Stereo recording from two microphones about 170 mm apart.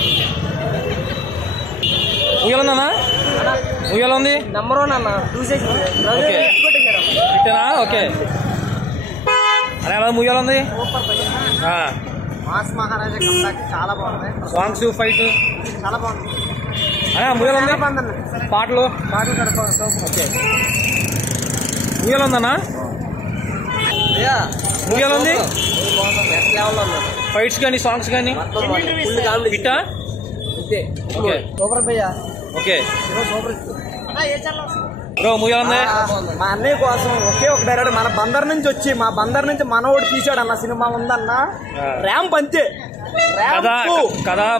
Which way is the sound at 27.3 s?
5° left (ahead or behind).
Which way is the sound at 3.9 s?
20° right (ahead or behind).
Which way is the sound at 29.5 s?
5° left (ahead or behind).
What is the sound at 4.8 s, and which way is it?
Speech, centre (ahead or behind).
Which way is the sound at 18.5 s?
15° left (ahead or behind).